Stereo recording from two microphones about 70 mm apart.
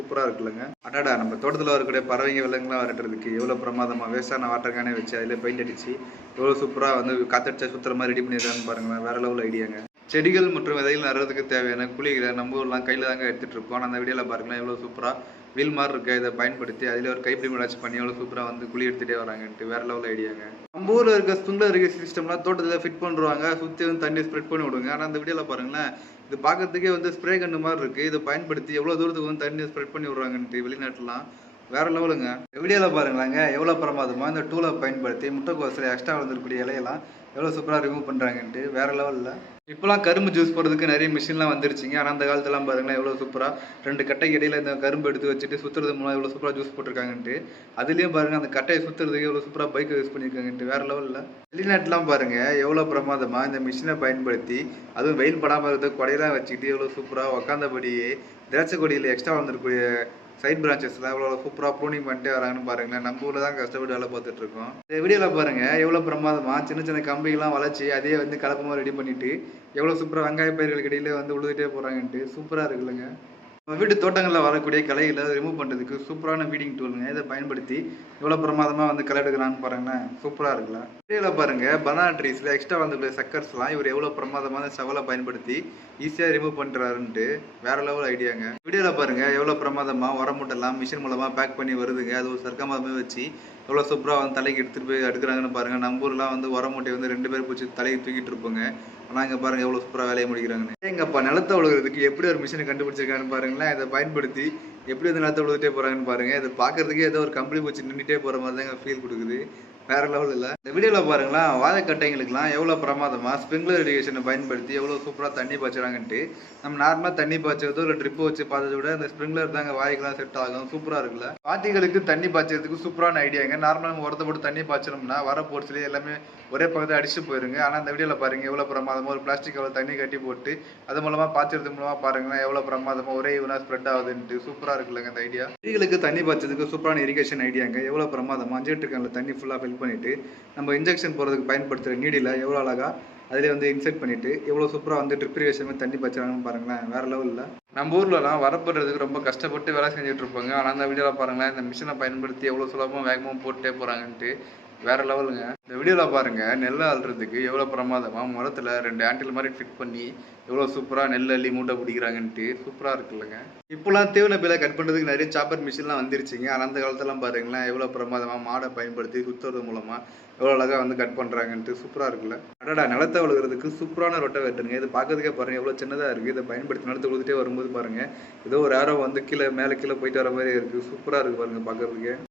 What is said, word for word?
சூப்பராக இருக்குல்லங்க. அடாடா, நம்ம தோட்டத்தில் வரக்கூடிய பறவைங்க விலங்குலாம் வரட்டுறதுக்கு எவ்வளோ பிரமாதமாக வேஸ்டான வாட்டர்கானே வச்சு அதில் பெயிண்ட் அடிச்சு எவ்வளோ சூப்பராக வந்து காத்தடிச்சா சுற்றுற மாதிரி ரெடி பண்ணிடுறான்னு பாருங்களேன். வேறு லெவல் ஐடியாங்க. செடிகள் மற்றும் விதைகள் நடுறதுக்கு தேவையான குழிகளை நம்ம ஊர்லாம் கையில் தாங்க எடுத்துகிட்டு இருக்கோம். ஆனால் அந்த வீடியோவில் பாருங்களேன் எவ்வளோ சூப்பராக வீல் மாதிரி இருக்குது. இதை பயன்படுத்தி அதில் ஒரு கைப்பிடி முடாச்சு பண்ணி எவ்வளோ சூப்பராக வந்து குழி எடுத்துகிட்டே வராங்கன்ட்டு வேறு லெவல் ஐடியாங்க. நம்ம ஊரில் இருக்க ஸ்ப்ரிங்க்லர் இருக்க சிஸ்டம்லாம் தோட்டத்தில் ஃபிட் பண்ணுறாங்க. சுற்றி வந்து தண்ணி ஸ்ப்ரெட் பண்ணி விடுங்க. ஆனால் அந்த வீடியோவில் பாருங்களேன் இது பார்க்கறதுக்கே வந்து ஸ்ப்ரே கன்று மாதிரி இருக்குது. இதை பயன்படுத்தி எவ்வளோ தூரத்துக்கு வந்து தண்ணி ஸ்ப்ரெட் பண்ணி விட்றாங்கன்ட்டு வெளிநாட்டுலாம் வேறு லெவலுங்க. வீடியோவில் பாருங்களாங்க எவ்வளோ பிரமாதமாக இந்த டூலை பயன்படுத்தி முட்டைக்கோசில் எக்ஸ்ட்ரா வந்துருக்கூடிய இலையெல்லாம் எவ்வளோ சூப்பராக ரிமூவ் பண்ணுறாங்கன்ட்டு வேறு லெவலில். இப்போலாம் கரும்பு ஜூஸ் போடுறதுக்கு நிறைய மிஷின்லாம் வந்துருச்சுங்க. ஆனால் அந்த காலத்துலாம் பாருங்களேன் எவ்வளோ சூப்பராக ரெண்டு கட்டைக்கு இடையில இந்த கரும்பு எடுத்து வச்சுட்டு சுற்றுறது மூலம் எவ்வளோ சூப்பராக ஜூஸ் போட்டிருக்காங்கன்ட்டு. அதுலேயும் பாருங்கள் அந்த கட்டையை சுற்றுறதுக்கு எவ்வளோ சூப்பராக பைக்கை யூஸ் பண்ணியிருக்காங்கன்ட்டு வேறு லெவலில். வெளிநாட்டுலாம் பாருங்கள் எவ்வளோ பிரமாதமாக இந்த மிஷினை பயன்படுத்தி அதுவும் வெயில் படாமல் இருக்கிற கொடையெல்லாம் வச்சுக்கிட்டு எவ்வளோ சூப்பராக உக்காந்தபடியே திராட்சை கொடியில் எக்ஸ்ட்ரா வந்துருக்கூடிய சைட் பிரான்ச்சஸ்லாம் எவ்வளோ சூப்பராக ப்ரூனிங் பண்ணிட்டே வராங்கன்னு பாருங்களேன். நம்ம ஊரில் தான் கஷ்டப்பட்டு வேலை பார்த்துட்டு இருக்கோம். இந்த வீடியோவில் பாருங்கள் எவ்வளோ பிரமாதமாக சின்ன சின்ன கம்பிகள்லாம் வளர்ச்சி அதே வந்து கலப்பமாக ரெடி பண்ணிட்டு எவ்வளோ சூப்பராக வெங்காய பயிர்களுக்கு இடையில வந்து உழுதுகிட்டே போகிறாங்கன்ட்டு சூப்பராக இருக்குல்லங்க. நம்ம வீட்டு தோட்டங்களில் வரக்கூடிய களைகளை ரிமூவ் பண்ணுறதுக்கு சூப்பரான வீடிங் டூலுங்க. இதை பயன்படுத்தி எவ்வளோ பிரமாதமாக வந்து களை எடுக்கிறான்னு பாருங்களேன் சூப்பராக இருக்குல்ல. வீடியோவில் பாருங்கள் பனானா ட்ரீஸில் எக்ஸ்ட்ரா வந்துக்கூடிய சக்கர்ஸ்லாம் இவர் எவ்வளோ பிரமாதமான சவலை பயன்படுத்தி ஈஸியாக ரிமூவ் பண்ணுறாருன்ட்டு வேறு லெவல் ஐடியாங்க. வீடியோவில் பாருங்கள் எவ்வளோ பிரமாதமாக உரம் மூட்டெல்லாம் மிஷின் மூலமாக பேக் பண்ணி வருதுங்க. அது ஒரு சர்க்கமாக வச்சு எவ்வளோ சூப்பராக வந்து தலைக்கு எடுத்துகிட்டு போய் எடுக்கிறாங்கன்னு பாருங்கள். நம்ம ஊர்லாம் வந்து உரம் மூட்டையை வந்து ரெண்டு பேர் பிடிச்சி தலையை தூக்கிட்டு இருப்போங்க. ஆனால் இங்கே பாருங்கள் எவ்வளோ சூப்பராக வேலையை முடிக்கிறாங்கன்னு. எங்கப்பா நிலத்தை உழுகிறதுக்கு எப்படி ஒரு மிஷினை கண்டுபிடிச்சிருக்காங்கன்னு பாருங்களேன். இதை பயன்படுத்தி எப்படி வந்து நிலத்தை உழுதுகிட்டே போகிறாங்கன்னு பாருங்கள். இதை பார்க்குறதுக்கே ஏதோ ஒரு கம்பளி பூச்சி நின்றுட்டே போகிற மாதிரி தாங்க ஃபீல் கொடுக்குது. வேறு லெவல் இல்லை. இந்த வீடியோவில் பாருங்களா வாழைக்கட்டைங்களுக்குலாம் எவ்வளோ பிரமாதமாக ஸ்ப்ரிங்க்லர் இரிகேஷனை பயன்படுத்தி எவ்வளோ சூப்பராக தண்ணி பாய்ச்சுறாங்கன்ட்டு. நம்ம நார்மலாக தண்ணி பாய்ச்சதோ இல்லை ட்ரிப்பு வச்சு பார்த்ததை விட இந்த ஸ்ப்ரிங்க்லர் தாங்க வாய்க்கெல்லாம் செட் ஆகும். சூப்பராக இருக்குல்ல. பாத்திகளுக்கு தண்ணி பாய்ச்சறதுக்கு சூப்பரான ஐடியாங்க. நார்மலாக நம்ம உரத்தை போட்டு தண்ணி பாய்ச்சணும்னா வர போர்ட்ஸ்லேயே எல்லாமே ஒரே பக்கத்தை அடிச்சு போயிருங்க. ஆனால் அந்த வீடியோவில் பாருங்கள் எவ்வளோ பிரமாதமாக ஒரு பிளாஸ்டிக் கவர் தண்ணி கட்டி போட்டு அது மூலமாக பாய்ச்சறது மூலமாக பாருங்களேன் எவ்வளோ பிரமாதமாக ஒரே இவனா ஸ்ப்ரெட் ஆகுதுன்ட்டு சூப்பராக இருக்குல்லங்க இந்த ஐடியா. செடிகளுக்கு தண்ணி பாய்ச்சதுக்கு சூப்பரான இரிகேஷன் ஐடியாங்க. எவ்வளோ பிரமாதமாக அஞ்சு லிட்டர் தண்ணி ஃபுல்லாக ஃபில் பண்ணிட்டு நம்ம இன்ஜெக்ஷன் போகிறதுக்கு பயன்படுத்துகிற நீடில் எவ்வளோ அழகாக அதிலே வந்து இன்செக்ட் பண்ணிவிட்டு எவ்வளோ சூப்பராக வந்து ட்ரிப் இரிகேஷன் தண்ணி பாய்ச்சாங்கன்னு பாருங்களேன் வேறு லெவலில். நம்ம ஊர்லலாம் வரப்படுறதுக்கு ரொம்ப கஷ்டப்பட்டு வேலை செஞ்சுட்டு இருப்பாங்க. ஆனால் அந்த வீடியோவில் பாருங்களேன் இந்த மிஷினை பயன்படுத்தி எவ்வளோ சுலபமாக வேகமாக போட்டுட்டே போகிறாங்கன்ட்டு வேறு லெவலுங்க. இந்த வீடியோவில் பாருங்கள் நெல் அள்ளுறதுக்கு எவ்வளோ பிரமாதமாக மரத்தில் ரெண்டு ஆண்டில் மாதிரி ஃபிட் பண்ணி எவ்வளோ சூப்பராக நெல் அள்ளி மூட்டை பிடிக்கிறாங்கன்ட்டு சூப்பராக இருக்குல்லங்க. இப்போலாம் தீவன பிள்ளை கட் பண்ணுறதுக்கு நிறைய சாப்பர் மிஷின்லாம் வந்துருச்சுங்க. ஆனால் அந்த காலத்தெல்லாம் பாருங்களேன் எவ்வளோ பிரமாதமாக மாடை பயன்படுத்தி சுற்றுறது மூலமாக எவ்வளோ அழகாக வந்து கட் பண்ணுறாங்கன்ட்டு சூப்பராக இருக்குல்ல. அடடா நிலத்தை உழுகிறதுக்கு சூப்பரான ரொட்டை வெட்டுருங்க. இது பார்க்கறதுக்கே பாருங்கள் எவ்வளோ சின்னதாக இருக்குது. இதை பயன்படுத்தி நிலத்தை உழுதுகிட்டே வரும்போது பாருங்கள் ஏதோ ஒரு ஆரோ வந்து கீழே மேலே கீழே போயிட்டு வர மாதிரி இருக்குது. சூப்பராக இருக்குது பாருங்கள் பார்க்கறதுக்கே.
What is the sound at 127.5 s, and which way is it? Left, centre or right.
A man's voice, left.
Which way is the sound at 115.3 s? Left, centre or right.
Left.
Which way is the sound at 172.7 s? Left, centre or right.
Left.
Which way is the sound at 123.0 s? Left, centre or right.
Left.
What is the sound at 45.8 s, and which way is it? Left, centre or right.
A man's voice, left.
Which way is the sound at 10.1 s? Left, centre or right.
Left.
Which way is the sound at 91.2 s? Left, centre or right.
Left.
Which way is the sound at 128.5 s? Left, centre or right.
Left.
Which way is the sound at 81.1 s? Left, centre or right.
Left.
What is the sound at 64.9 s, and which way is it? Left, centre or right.
A man's voice, left.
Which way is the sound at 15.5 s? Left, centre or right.
Left.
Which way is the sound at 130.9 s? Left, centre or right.
Left.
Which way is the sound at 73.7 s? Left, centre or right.
Left.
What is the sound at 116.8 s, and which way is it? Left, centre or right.
A man's voice, left.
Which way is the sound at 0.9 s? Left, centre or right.
Left.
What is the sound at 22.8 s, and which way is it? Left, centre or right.
A man's voice, left.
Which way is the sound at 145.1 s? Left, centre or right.
Left.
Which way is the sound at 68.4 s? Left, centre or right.
Left.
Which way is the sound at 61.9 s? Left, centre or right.
Left.